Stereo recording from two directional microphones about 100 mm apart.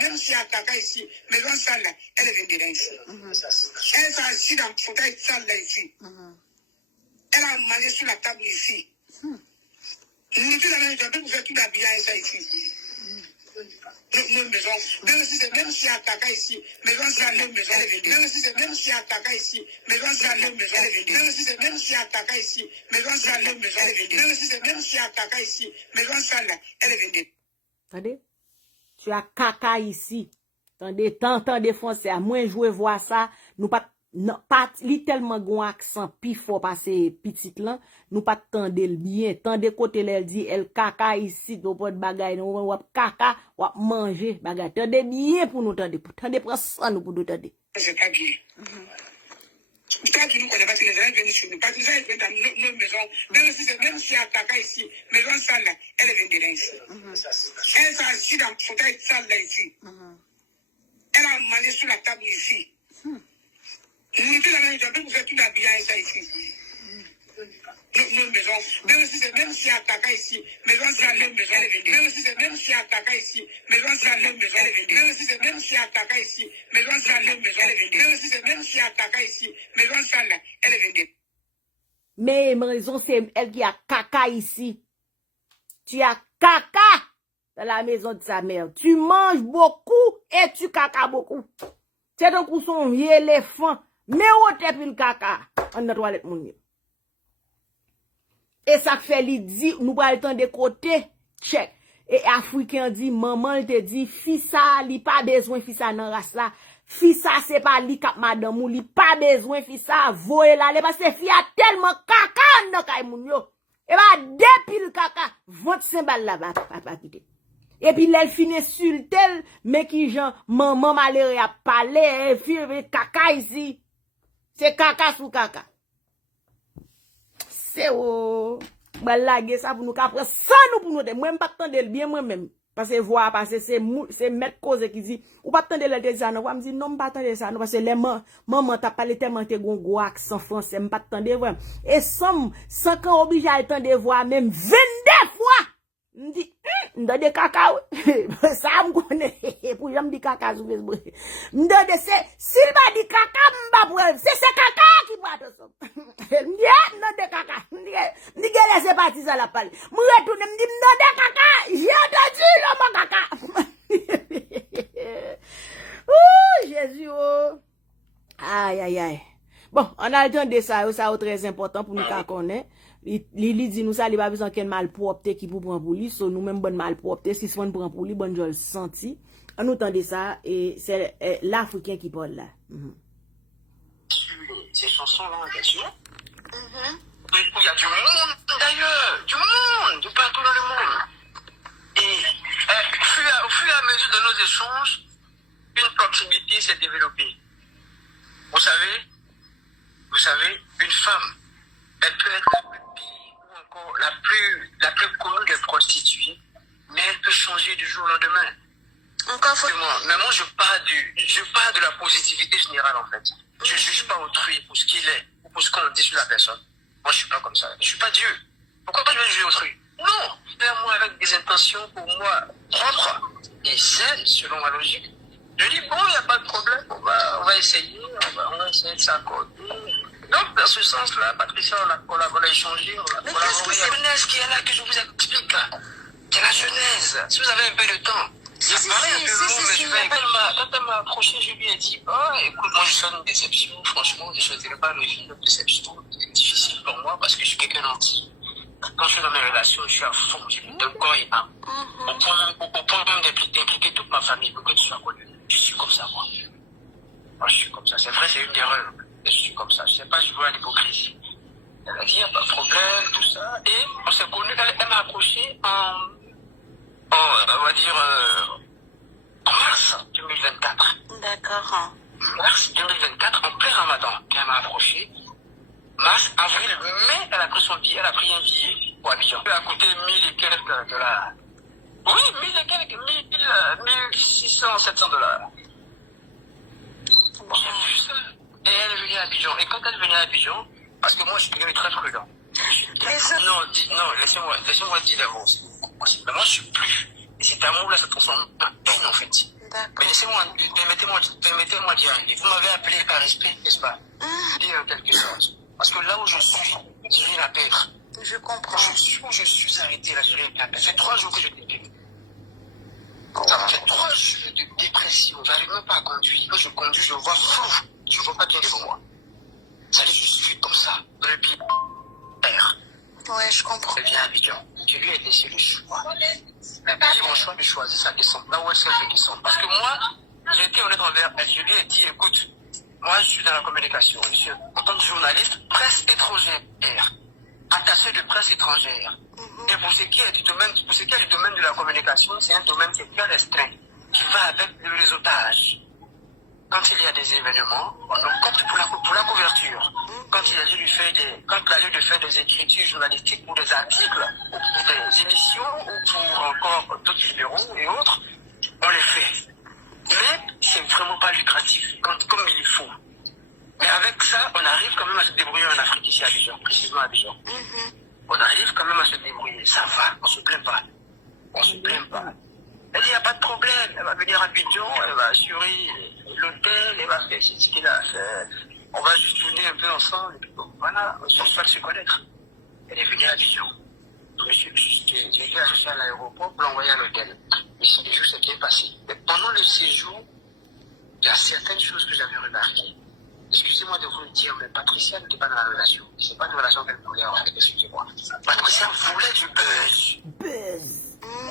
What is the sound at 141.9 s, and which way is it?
Speech, 25° right (ahead or behind).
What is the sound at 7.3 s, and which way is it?
Speech, 30° left (ahead or behind).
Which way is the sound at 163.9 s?
20° right (ahead or behind).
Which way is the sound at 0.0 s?
30° left (ahead or behind).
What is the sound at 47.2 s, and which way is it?
Speech, centre (ahead or behind).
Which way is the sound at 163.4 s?
30° right (ahead or behind).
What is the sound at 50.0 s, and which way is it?
Speech, 20° left (ahead or behind).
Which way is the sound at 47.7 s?
20° left (ahead or behind).